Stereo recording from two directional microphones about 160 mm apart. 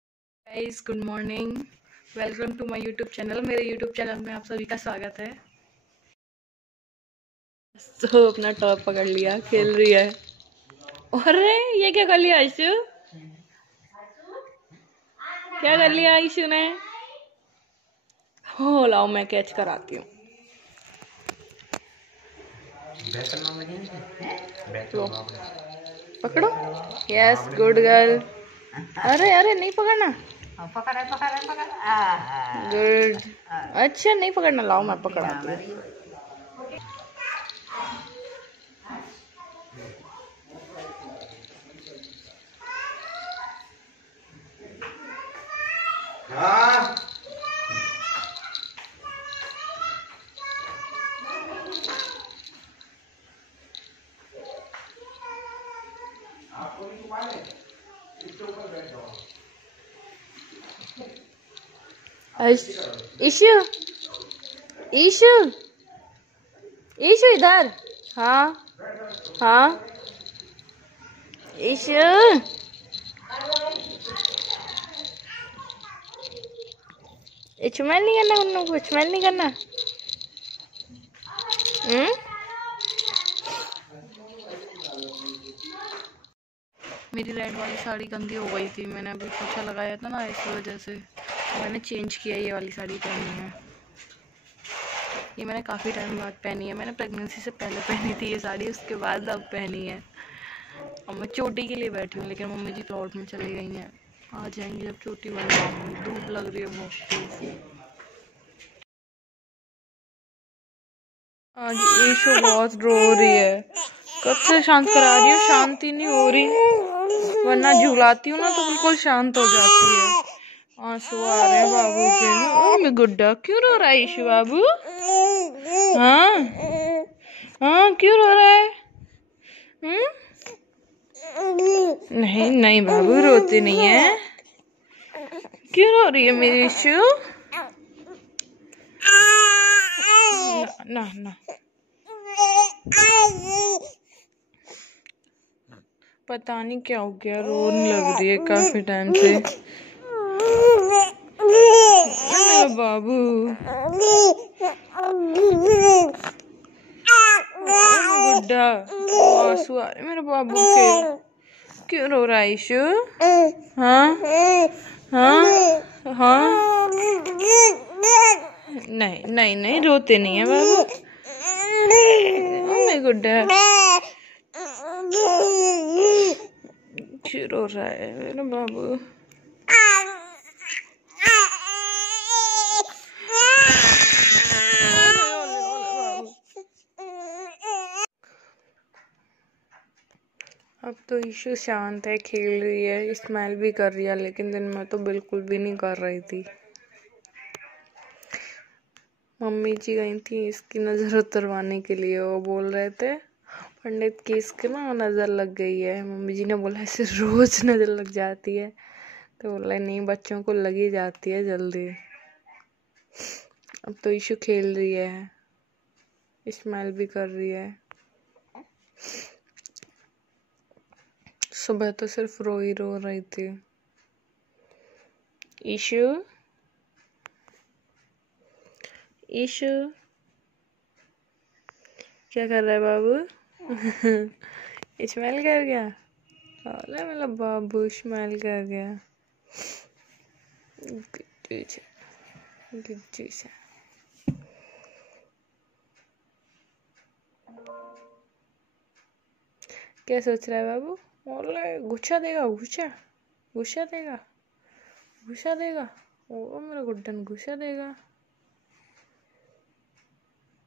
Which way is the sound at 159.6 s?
25° left (ahead or behind).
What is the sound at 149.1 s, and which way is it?
Speech, 15° left (ahead or behind).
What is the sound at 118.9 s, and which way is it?
A woman's voice, 20° left (ahead or behind).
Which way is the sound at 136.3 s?
20° left (ahead or behind).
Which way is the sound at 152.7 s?
35° left (ahead or behind).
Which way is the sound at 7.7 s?
45° right (ahead or behind).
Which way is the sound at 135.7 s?
45° left (ahead or behind).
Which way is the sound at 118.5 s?
5° left (ahead or behind).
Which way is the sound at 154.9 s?
10° left (ahead or behind).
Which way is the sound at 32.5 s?
20° right (ahead or behind).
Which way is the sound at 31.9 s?
Centre (ahead or behind).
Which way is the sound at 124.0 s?
45° left (ahead or behind).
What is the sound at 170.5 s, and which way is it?
Speech, 10° left (ahead or behind).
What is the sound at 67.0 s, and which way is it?
Speech, 20° right (ahead or behind).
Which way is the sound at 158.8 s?
10° left (ahead or behind).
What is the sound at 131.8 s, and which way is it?
Speech, 15° left (ahead or behind).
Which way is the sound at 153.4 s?
15° left (ahead or behind).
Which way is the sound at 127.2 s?
45° left (ahead or behind).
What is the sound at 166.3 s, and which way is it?
Baby cry, 15° left (ahead or behind).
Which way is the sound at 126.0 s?
45° left (ahead or behind).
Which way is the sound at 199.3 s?
15° right (ahead or behind).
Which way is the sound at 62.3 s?
25° right (ahead or behind).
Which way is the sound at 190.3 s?
15° right (ahead or behind).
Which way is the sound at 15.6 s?
45° right (ahead or behind).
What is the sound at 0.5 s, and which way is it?
Speech, centre (ahead or behind).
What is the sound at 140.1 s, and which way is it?
Speech, 25° left (ahead or behind).